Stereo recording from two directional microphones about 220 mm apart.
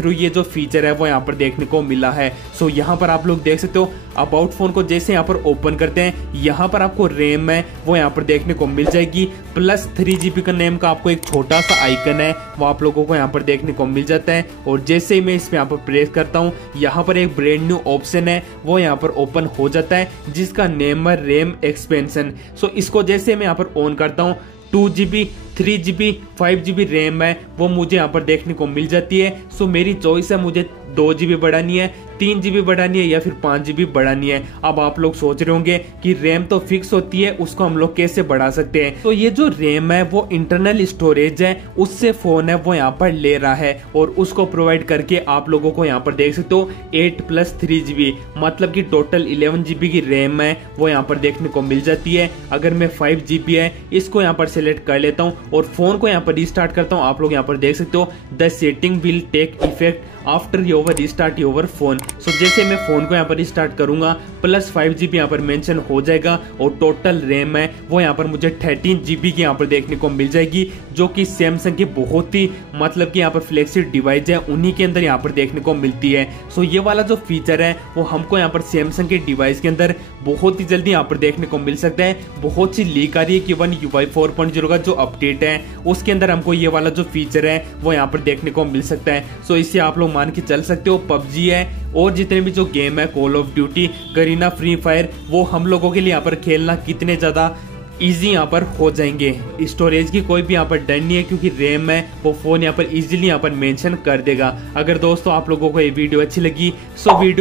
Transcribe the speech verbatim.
Through ये जो feature है वो यहाँ पर देखने को मिला है। सो यहाँ पर आप लोग देख सकते हो अबाउट फोन को जैसे यहाँ पर ओपन करते हैं, यहाँ पर आपको रैम है वो यहाँ पर देखने को मिल जाएगी, प्लस थ्री जीबी का नेम का आपको एक छोटा सा आइकन है वो आप लोगों को यहाँ पर देखने को मिल जाता है। और जैसे ही मैं इसमें यहाँ पर प्रेस करता हूँ, यहाँ पर एक ब्रांड न्यू ऑप्शन है वो यहाँ पर ओपन हो जाता है जिसका नेम है रैम एक्सपेंशन। सो इसको जैसे मैं यहाँ पर ऑन करता हूँ, two GB three GB five GB RAM है वो मुझे यहाँ पर देखने को मिल जाती है। सो मेरी चॉइस है, मुझे दो जीबी बढ़ानी है, तीन जीबी बढ़ानी है या फिर पाँच जीबी बढ़ानी है। अब आप लोग सोच रहे होंगे कि रैम तो फिक्स होती है, उसको हम लोग कैसे बढ़ा सकते हैं। तो ये जो रैम है वो इंटरनल स्टोरेज है, उससे फोन है वो यहाँ पर ले रहा है और उसको प्रोवाइड करके आप लोगों को यहाँ पर देख सकते हो एट प्लस थ्री जीबी मतलब कि टोटल इलेवन जीबी की रैम है वो यहाँ पर देखने को मिल जाती है। अगर मैं फाइव जीबी है इसको यहाँ पर सिलेक्ट कर लेता हूँ और फोन को यहाँ पर रिस्टार्ट करता हूँ, आप लोग यहाँ पर देख सकते हो the setting will take effect after your restart your phone. सो जैसे मैं फोन को यहाँ पर रिस्टार्ट करूंगा, प्लस फाइव जीबी यहाँ पर मेंशन हो जाएगा और टोटल रैम है वो यहाँ पर मुझे थर्टीन जीबी की यहाँ पर देखने को मिल जाएगी, जो कि सैमसंग की बहुत ही मतलब कि यहाँ पर फ्लैगशिप डिवाइस है उन्हीं के अंदर यहाँ पर देखने को मिलती है। सो ये वाला जो फीचर है वो हमको यहाँ पर सैमसंग के डिवाइस के अंदर बहुत ही जल्दी यहाँ पर देखने को मिल सकता है। बहुत सी लीक आ रही है कि one UI four point zero का जो अपडेट है उसके अंदर हमको ये वाला जो फीचर है वो यहाँ पर देखने को मिल सकता है। सो इससे आप लोग मान के चल सकते हो पबजी है और जितने भी जो गेम है call of duty, Garena, free fire, वो हम लोगों के लिए यहाँ पर खेलना कितने ज्यादा इजी यहाँ पर हो जाएंगे। स्टोरेज की कोई भी यहाँ पर डर नहीं है क्योंकि रैम है वो फोन यहाँ पर इजीली यहाँ पर मेंशन कर देगा। अगर दोस्तों आप लोगों को ये वीडियो अच्छी लगी सो वीडियो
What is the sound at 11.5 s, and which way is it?
Speech, centre (ahead or behind).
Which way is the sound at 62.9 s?
45° right (ahead or behind).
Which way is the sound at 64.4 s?
45° right (ahead or behind).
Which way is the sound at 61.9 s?
Centre (ahead or behind).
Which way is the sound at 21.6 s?
45° right (ahead or behind).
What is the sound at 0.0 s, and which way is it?
Speech, 40° right (ahead or behind).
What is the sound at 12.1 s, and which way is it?
Speech, 35° right (ahead or behind).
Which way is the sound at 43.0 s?
40° right (ahead or behind).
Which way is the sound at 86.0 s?
40° right (ahead or behind).